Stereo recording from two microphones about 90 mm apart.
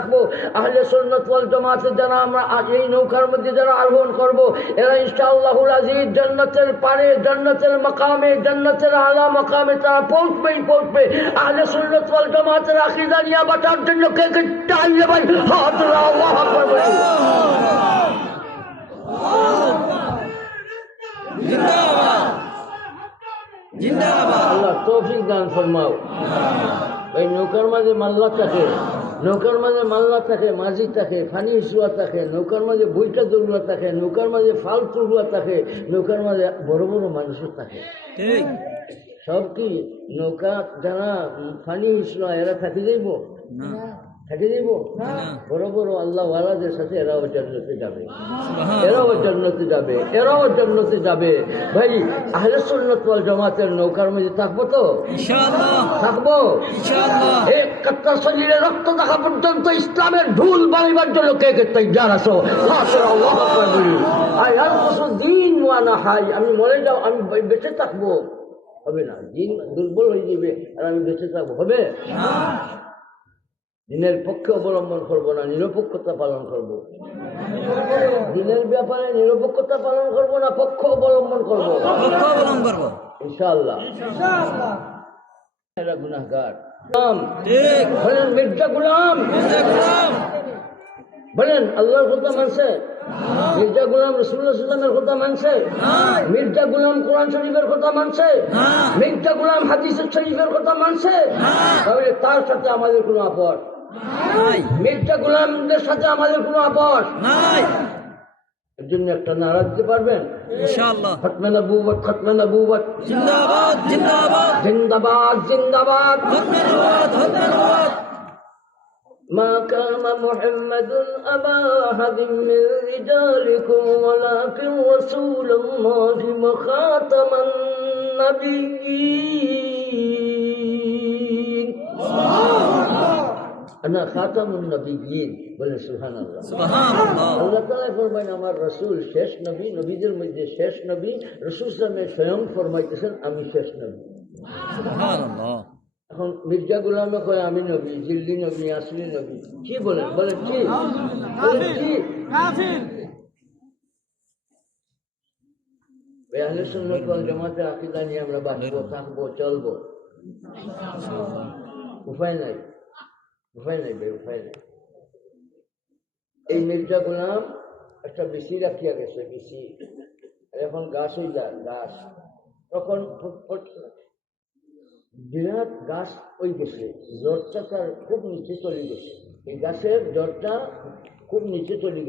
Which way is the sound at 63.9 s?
35° right (ahead or behind).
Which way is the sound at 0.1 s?
35° right (ahead or behind).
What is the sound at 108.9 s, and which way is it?
A man's voice, 40° right (ahead or behind).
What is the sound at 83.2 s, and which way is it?
A man's voice, 35° right (ahead or behind).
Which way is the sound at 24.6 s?
30° right (ahead or behind).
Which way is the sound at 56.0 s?
35° right (ahead or behind).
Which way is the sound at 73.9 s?
30° right (ahead or behind).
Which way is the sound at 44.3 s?
35° right (ahead or behind).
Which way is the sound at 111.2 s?
40° right (ahead or behind).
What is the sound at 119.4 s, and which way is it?
Mantra, 35° right (ahead or behind).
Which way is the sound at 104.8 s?
45° right (ahead or behind).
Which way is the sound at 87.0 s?
50° right (ahead or behind).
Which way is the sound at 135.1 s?
40° right (ahead or behind).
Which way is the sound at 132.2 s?
40° right (ahead or behind).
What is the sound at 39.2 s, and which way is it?
Speech, 35° right (ahead or behind).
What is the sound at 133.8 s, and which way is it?
Mantra, 35° right (ahead or behind).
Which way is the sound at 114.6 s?
35° right (ahead or behind).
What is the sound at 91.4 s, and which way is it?
A man's voice, 40° right (ahead or behind).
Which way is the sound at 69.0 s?
40° right (ahead or behind).